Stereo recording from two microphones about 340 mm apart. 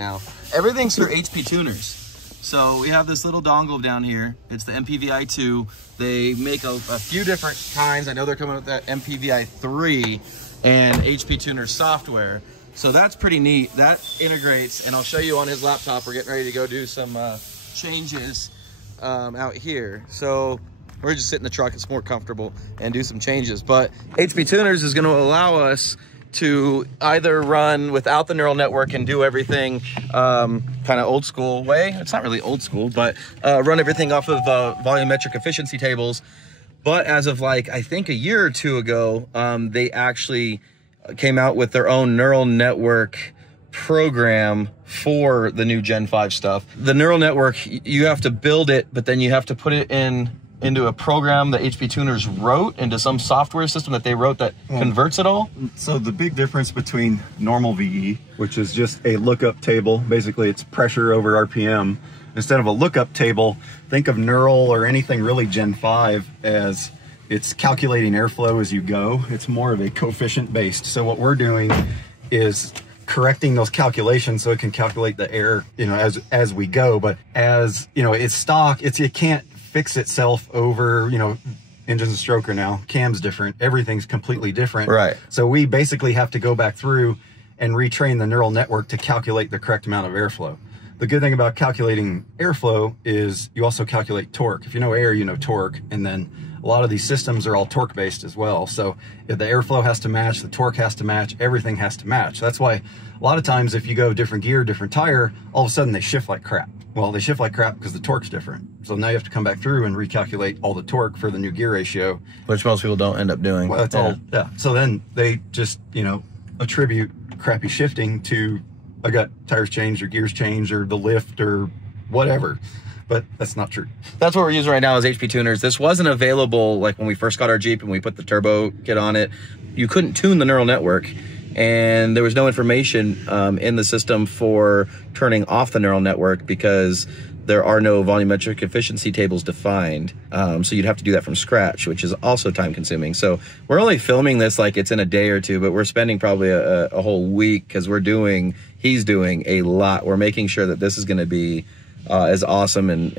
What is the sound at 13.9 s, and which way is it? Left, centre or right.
Speech, right.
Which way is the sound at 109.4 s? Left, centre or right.
Centre.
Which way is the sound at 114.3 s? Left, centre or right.
Centre.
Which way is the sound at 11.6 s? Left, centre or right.
Centre.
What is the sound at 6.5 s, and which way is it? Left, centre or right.
Speech, centre.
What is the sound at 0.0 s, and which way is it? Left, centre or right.
Speech, centre.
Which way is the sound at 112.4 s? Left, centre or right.
Centre.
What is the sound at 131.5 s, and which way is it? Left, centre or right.
Speech, centre.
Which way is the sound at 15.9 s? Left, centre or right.
Centre.